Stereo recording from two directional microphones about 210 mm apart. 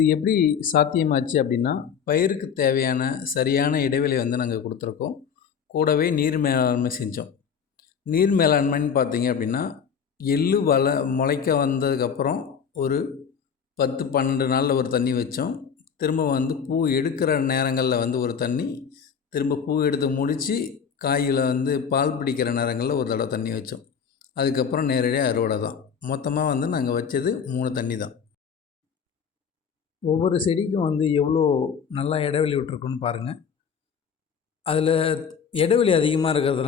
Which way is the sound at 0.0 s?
40° left (ahead or behind).